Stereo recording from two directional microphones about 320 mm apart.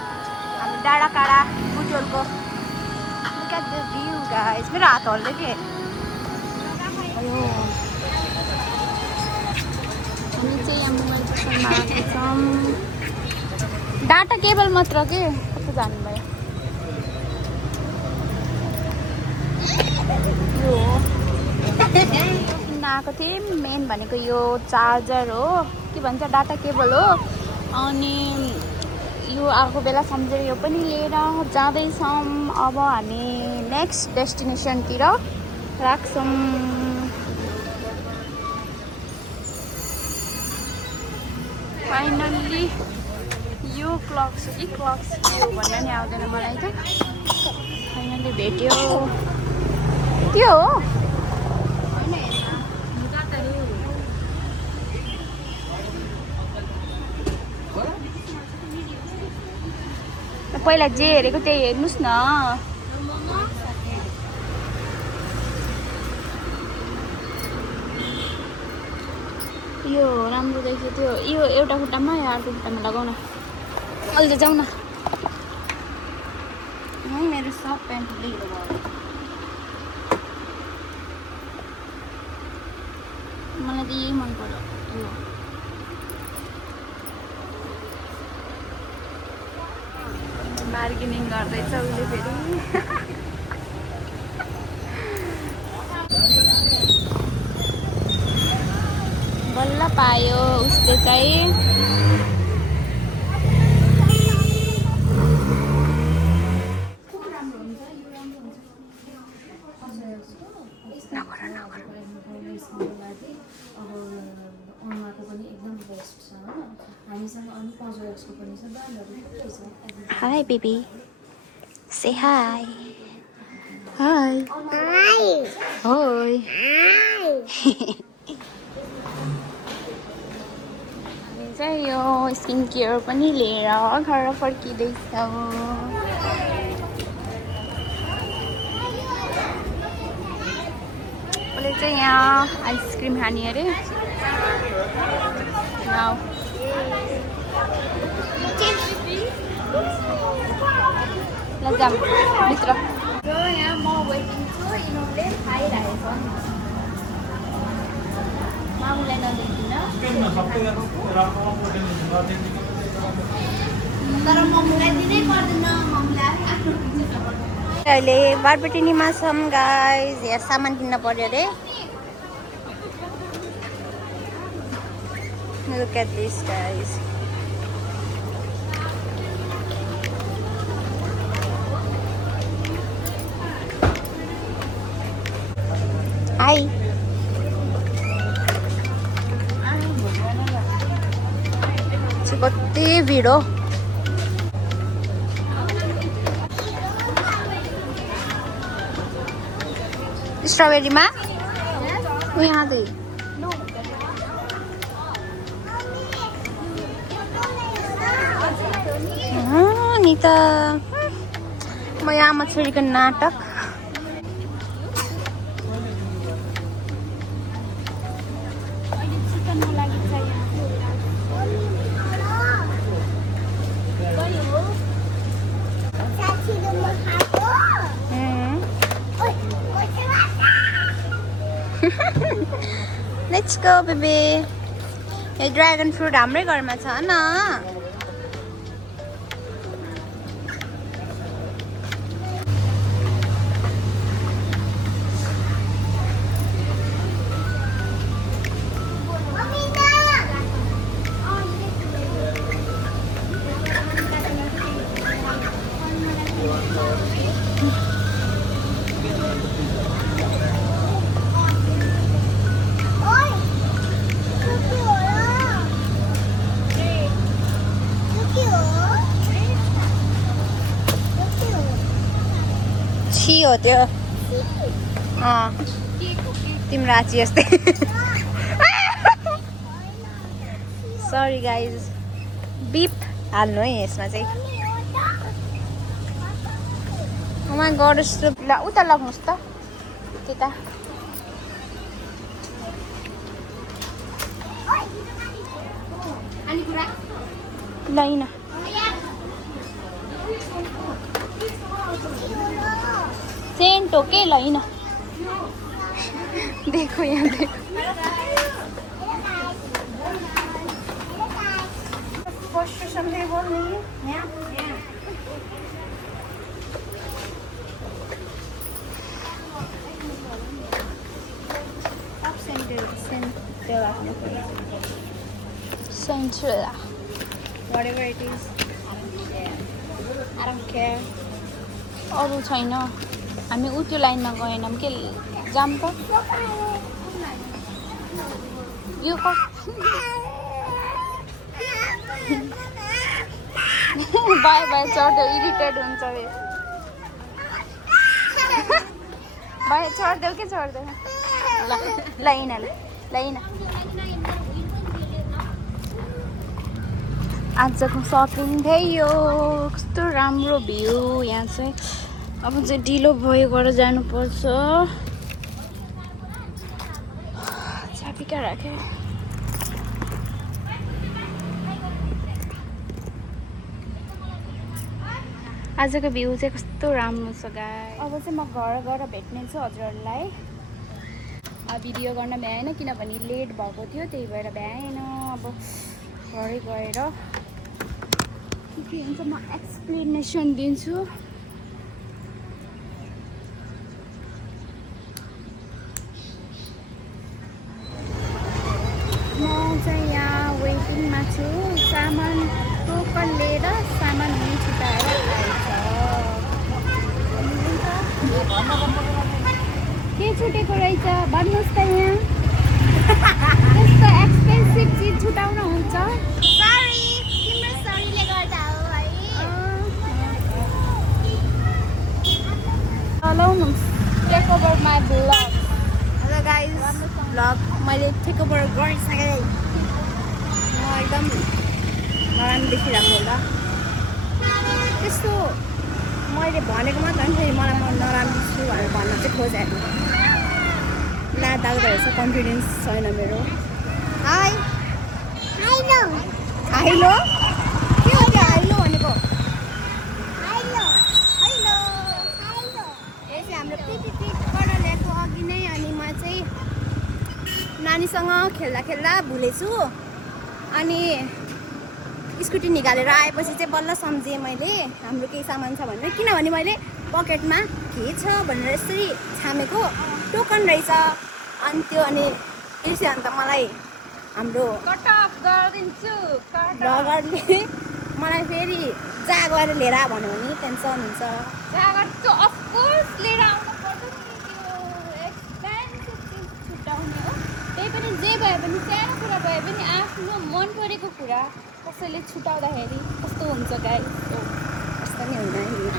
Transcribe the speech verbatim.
हामी डाँडा काँडा बुटोलको look at the view guys मेरो हात हल्दै के अयो हामी चाहिँ यहाँ मोबाइल पसलमा आएको छौँ डाटा केबल मात्र के कता जानु भयो यो आएको थिएँ मेन भनेको यो चार्जर हो के भन्छ डाटा केबल हो अनि यो आएको बेला सम्झेर यो पनि लिएर जाँदैछौँ अब हामी नेक्स्ट डेस्टिनेसनतिर राख्छौँ फाइनल्ली यो क्लक्स कि क्लक्स के हो भन्दा नि आउँदैन मलाई त फाइनल्ली भेट्यो त्यो हो पहिला जे हेरेको त्यही हेर्नुस् न यो राम्रो देख्यो त्यो यो एउटा खुट्टामा या अर्को खुट्टामा लगाउन अहिले जाउँ न मेरो सब प्यान्ट देखेर भयो मलाई त यही मन पर्यो यो बार्गेनिङ गर्दैछ उसले फेरि बल्ल पायो उसले चाहिँ नगर नगर Hi baby. Say hi. Hi. Hi. Hi. हामी चाहिँ यो स्किन केयर पनि लिएर घर फर्किँदैछौँ उसले चाहिँ यहाँ आइसक्रिम खाने अरे नाउ जाम भित्र र यहाँ म वेटिङ छु यिनीहरूले खाइरहेको छ मामुलाई नदेखिन तर मम्मीलाई दिनै पर्दैन मम्मीलाई आफ्नो अहिले बारबेटिनीमा छौँ गाइज यहाँ सामान किन्न पर्यो अरे Look at this guys Hi. कति भिड हो स्ट्रबेरीमा यहाँ दे नि त म यहाँ छोरीको नाटक Let's go baby. यो ड्रागन फ्रुट हाम्रै घरमा छ न छियो त्यो अँ तिम्रो आची जस्तै सरी गाइज बिप हाल्नु है यसमा चाहिँ उमा गरोस् ल उता लग्नुहोस् त त्यता लैन सेंट ओके लैन देखो यहाँ देखो Centrala, whatever it is, I don't care. अरू छैन हामी उ त्यो लाइनमा गएनौं के जाम त यो बाय बाय चढ्दै इरिटेट हुन्छ रे बाय चढ्दै के चढ्दै ल लाइन लाइन आजको सपिङ भयो कस्तो राम्रो भ्यू यहाँ चाहिँ अब चाहिँ ढिलो भयो गरेर जानुपर्छ चाबी कहाँ राखे आजको भ्यू चाहिँ कस्तो राम्रो छ गाइस अब चाहिँ म घर गएर भेट्ने छु हजुरहरुलाई भिडियो गर्न भ्याएन किनभने लेट भएको थियो त्यही भएर भ्याएन अब घरै गएर के हुन्छ म एक्सप्लेनेसन दिन्छु म चाहिँ यहाँ वेटिङमा छु सामान टोकन लिएर सामान हुने छिटाएर आएछ के छुटेको रहेछ भन्नुहोस् त यहाँ त्यस्तो एक्सपेन्सिभ चिज छुटाउन हुन्छ Take over my vlog. Hello guys, vlog. मैले take over गरिसके म एकदम नराम्रो देखिरहेको होला त्यस्तो मैले भनेको मात्र हो फेरि मलाई म नराम्रो छु भनेर भन्न चाहिँ खोजेको ला दाल रहेछ कन्फिडेन्स छैन मेरो हाई हाइलो हाइलो के हो त्यो हाइलो भनेको हाम्रो पिपी पिपबाट ल्याएको अघि नै अनि म चाहिँ नानीसँग खेल्दा खेल्दा भुलेछु अनि स्कुटी निकालेर आएपछि चाहिँ बल्ल सम्झेँ मैले हाम्रो केही सामान छ भनेर किनभने मैले पकेटमा के छ भनेर यसरी छामेको टोकन रहेछ अनि त्यो अनि त्यसै अन्त मलाई हाम्रो भ्लगरले मलाई फेरि जा गएर लिएर भन्यो भने टेन्सन हुन्छ जागर त अफ कोर्स लिएर आउनु पर्छ नि त्यो एक्सपेन्सिभ चिज छुटाउने हो त्यही पनि जे भए पनि सानो कुरा भए पनि आफ्नो मन परेको कुरा कसैले छुटाउँदाखेरि कस्तो हुन्छ गाइस कस्तो नि हुँदैन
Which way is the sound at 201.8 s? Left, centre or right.
Centre.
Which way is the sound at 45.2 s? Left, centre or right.
Centre.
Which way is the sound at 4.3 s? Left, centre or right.
Centre.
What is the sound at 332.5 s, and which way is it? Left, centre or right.
A woman's voice, centre.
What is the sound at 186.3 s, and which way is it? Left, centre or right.
A woman's voice, centre.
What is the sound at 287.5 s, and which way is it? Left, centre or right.
A child's voice, centre.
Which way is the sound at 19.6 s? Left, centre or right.
Left.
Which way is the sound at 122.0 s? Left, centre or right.
Left.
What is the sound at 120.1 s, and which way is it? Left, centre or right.
A woman's voice, left.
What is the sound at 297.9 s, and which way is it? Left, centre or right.
A woman's voice, centre.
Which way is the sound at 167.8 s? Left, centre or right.
Centre.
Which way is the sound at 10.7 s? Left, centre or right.
Centre.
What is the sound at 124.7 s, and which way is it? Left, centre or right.
A woman's voice, left.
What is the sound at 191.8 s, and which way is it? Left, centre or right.
Music, centre.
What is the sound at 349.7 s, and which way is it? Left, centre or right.
A child's voice, centre.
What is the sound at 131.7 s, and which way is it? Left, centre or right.
Speech, centre.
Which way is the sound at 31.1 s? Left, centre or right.
Centre.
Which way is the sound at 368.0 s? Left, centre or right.
Centre.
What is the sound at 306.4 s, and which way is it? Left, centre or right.
A child's voice, centre.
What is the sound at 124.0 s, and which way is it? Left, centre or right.
Speech, centre.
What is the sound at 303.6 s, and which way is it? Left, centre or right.
A child's voice, centre.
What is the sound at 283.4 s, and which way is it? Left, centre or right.
A woman's voice, centre.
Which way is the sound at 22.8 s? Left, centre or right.
Centre.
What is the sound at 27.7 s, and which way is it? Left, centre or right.
Speech, centre.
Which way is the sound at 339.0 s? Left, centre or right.
Centre.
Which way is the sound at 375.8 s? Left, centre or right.
Centre.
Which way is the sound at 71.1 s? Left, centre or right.
Centre.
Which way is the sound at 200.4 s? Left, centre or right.
Centre.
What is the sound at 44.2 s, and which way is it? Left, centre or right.
Speech, centre.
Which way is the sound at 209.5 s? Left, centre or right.
Centre.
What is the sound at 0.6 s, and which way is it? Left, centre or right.
Speech, centre.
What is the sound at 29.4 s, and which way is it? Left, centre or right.
Speech, centre.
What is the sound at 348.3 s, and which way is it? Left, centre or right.
Baby laughter, centre.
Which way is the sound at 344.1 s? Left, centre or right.
Centre.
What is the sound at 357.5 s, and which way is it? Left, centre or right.
Speech, centre.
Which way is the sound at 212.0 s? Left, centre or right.
Centre.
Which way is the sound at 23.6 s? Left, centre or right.
Centre.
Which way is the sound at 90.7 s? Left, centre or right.
Centre.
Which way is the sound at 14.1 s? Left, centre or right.
Centre.